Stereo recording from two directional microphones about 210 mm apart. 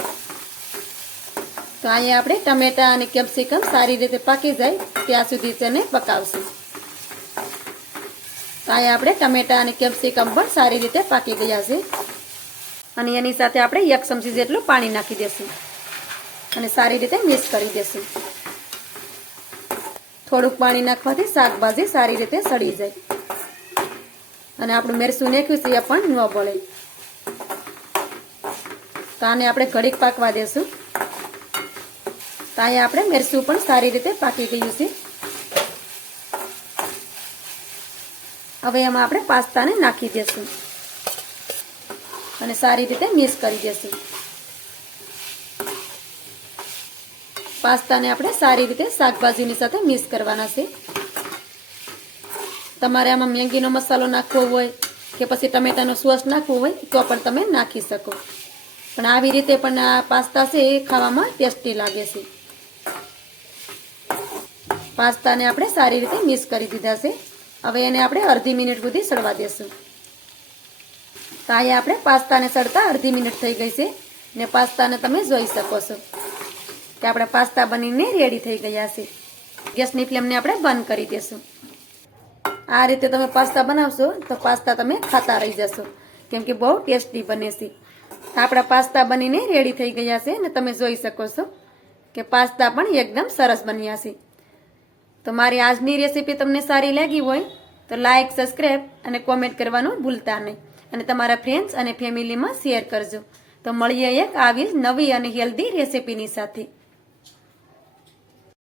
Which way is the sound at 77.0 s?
15° right (ahead or behind).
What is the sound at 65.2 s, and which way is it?
Speech, 20° right (ahead or behind).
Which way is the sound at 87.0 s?
10° right (ahead or behind).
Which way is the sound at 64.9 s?
15° right (ahead or behind).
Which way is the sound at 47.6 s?
20° right (ahead or behind).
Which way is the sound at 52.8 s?
20° right (ahead or behind).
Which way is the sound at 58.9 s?
20° right (ahead or behind).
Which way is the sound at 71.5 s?
15° right (ahead or behind).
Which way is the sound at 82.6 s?
15° right (ahead or behind).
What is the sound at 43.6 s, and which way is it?
Stir, 15° right (ahead or behind).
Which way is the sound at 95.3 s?
5° right (ahead or behind).